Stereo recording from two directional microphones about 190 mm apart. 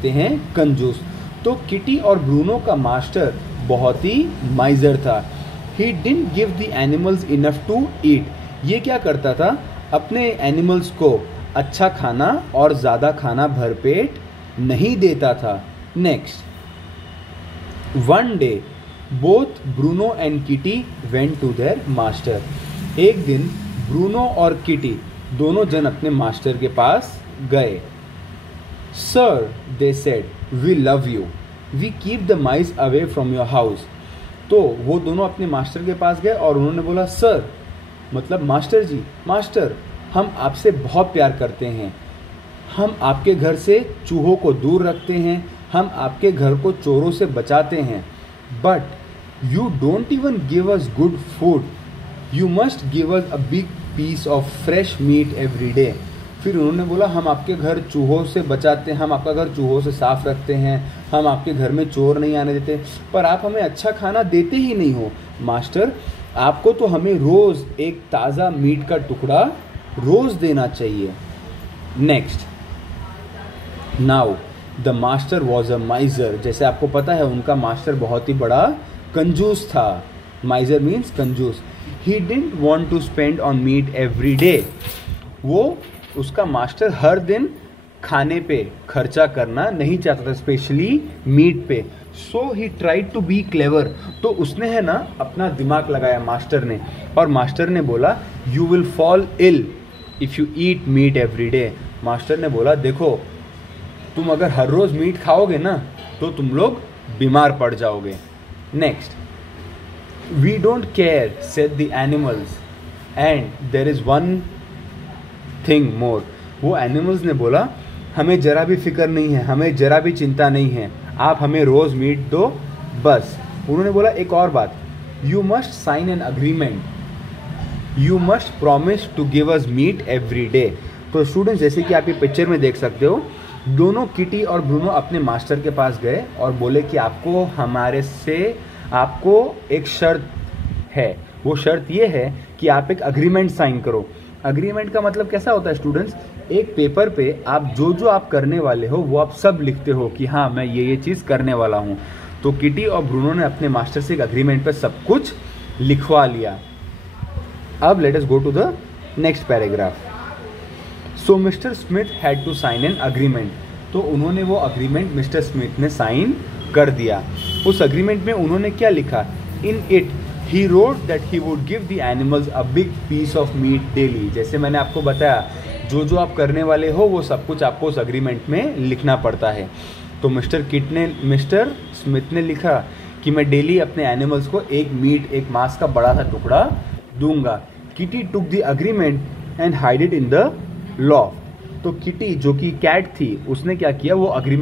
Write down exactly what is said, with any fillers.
हैं कंजूस। तो किटी और ब्रूनो का मास्टर बहुत ही माइजर था। He didn't give the animals enough to eat. ये क्या करता था, अपने एनिमल्स को अच्छा खाना और ज़्यादा खाना भरपेट नहीं देता था। Next, one day both Bruno and kitty went to their master. एक दिन ब्रूनो और किटी दोनों जन अपने मास्टर के पास गए। Sir, they said, we love you, we keep the mice away from your house. तो वो दोनों अपने मास्टर के पास गए और उन्होंने बोला, सर मतलब मास्टर जी, मास्टर हम आपसे बहुत प्यार करते हैं, हम आपके घर से चूहों को दूर रखते हैं, हम आपके घर को चोरों से बचाते हैं, but you don't even give us good food, you must give us a big piece of fresh meat every day. फिर उन्होंने बोला, हम आपके घर चूहों से बचाते हैं, हम आपका घर चूहों से साफ रखते हैं, हम आपके घर में चोर नहीं आने देते, पर आप हमें अच्छा खाना देते ही नहीं हो। मास्टर, आपको तो हमें रोज़ एक ताज़ा मीट का टुकड़ा रोज़ देना चाहिए। Next, now the master was a माइजर। जैसे आपको पता है उनका मास्टर बहुत ही बड़ा कंजूस था। माइजर मीन्स कंजूस। He didn't want to spend on meet every day. वो उसका मास्टर हर दिन खाने पे खर्चा करना नहीं चाहता था, स्पेशली मीट पे। सो he tried to be clever. तो उसने है ना अपना दिमाग लगाया मास्टर ने, और मास्टर ने बोला, you will fall ill if you eat meat every day. Master ने बोला, देखो तुम अगर हर रोज़ मीट खाओगे ना तो तुम लोग बीमार पड़ जाओगे। Next, we don't care said the animals and there is one thing more. वो एनिमल्स ने बोला, हमें जरा भी फिक्र नहीं है, हमें जरा भी चिंता नहीं है, आप हमें रोज़ मीट दो बस। उन्होंने बोला एक और बात, you must sign an agreement, you must promise to give us meet every day. तो स्टूडेंट्स, जैसे कि आप ये पिक्चर में देख सकते हो, दोनों किटी और ब्रूनो अपने मास्टर के पास गए और बोले कि आपको हमारे से आपको एक शर्त है। वो शर्त ये है कि आप एक अग्रीमेंट साइन करो। अग्रीमेंट का मतलब कैसा होता है स्टूडेंट्स, एक पेपर पे आप जो जो आप करने वाले हो वो आप सब लिखते हो कि हाँ मैं ये ये चीज़ करने वाला हूँ। तो किटी और ब्रूनो ने अपने मास्टर से एक अग्रीमेंट पे सब कुछ लिखवा लिया। अब let us go to the next paragraph. So mister Smith had to sign an agreement. तो उन्होंने वो अग्रीमेंट मिस्टर स्मिथ ने साइन कर दिया। उस अग्रीमेंट में उन्होंने क्या लिखा, in it he wrote that he would give the animals a big piece of meat daily. जैसे मैंने आपको बताया, जो जो आप करने वाले हो वो सब कुछ आपको उस अग्रीमेंट में लिखना पड़ता है। तो मिस्टर किट ने मिस्टर स्मिथ ने लिखा कि मैं डेली अपने एनिमल्स को एक मीट एक मांस का बड़ा सा टुकड़ा दूंगा। Kitty took the agreement and hide it in the loft. तो किटी जो कि कैट थी, उसने क्या किया, वो अग्रीमेंट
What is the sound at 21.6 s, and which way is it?
Speech, 25° right (ahead or behind).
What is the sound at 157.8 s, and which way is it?
Speech, 15° right (ahead or behind).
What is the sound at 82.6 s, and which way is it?
Speech, centre (ahead or behind).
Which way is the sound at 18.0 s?
30° right (ahead or behind).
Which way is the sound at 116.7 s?
5° left (ahead or behind).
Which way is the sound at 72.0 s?
30° right (ahead or behind).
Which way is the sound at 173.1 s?
20° right (ahead or behind).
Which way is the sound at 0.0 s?
25° right (ahead or behind).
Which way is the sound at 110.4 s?
15° right (ahead or behind).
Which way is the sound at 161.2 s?
15° right (ahead or behind).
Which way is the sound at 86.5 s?
Centre (ahead or behind).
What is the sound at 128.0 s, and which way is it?
A man's voice, 15° right (ahead or behind).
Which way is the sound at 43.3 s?
30° right (ahead or behind).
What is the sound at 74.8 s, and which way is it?
A man's voice, 25° right (ahead or behind).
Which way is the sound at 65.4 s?
30° right (ahead or behind).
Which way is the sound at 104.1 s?
10° right (ahead or behind).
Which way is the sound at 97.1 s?
Centre (ahead or behind).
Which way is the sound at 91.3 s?
5° left (ahead or behind).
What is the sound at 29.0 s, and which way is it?
Speech, 30° right (ahead or behind).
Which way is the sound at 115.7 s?
10° right (ahead or behind).